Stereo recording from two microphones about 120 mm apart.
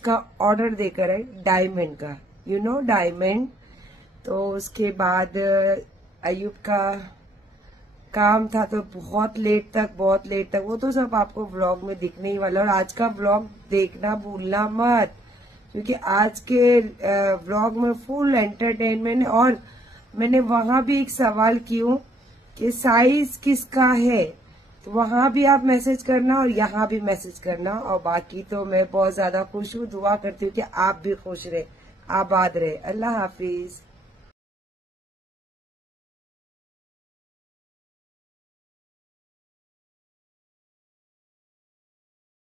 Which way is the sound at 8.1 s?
25° right (ahead or behind).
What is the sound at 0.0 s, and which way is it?
Speech, 25° right (ahead or behind).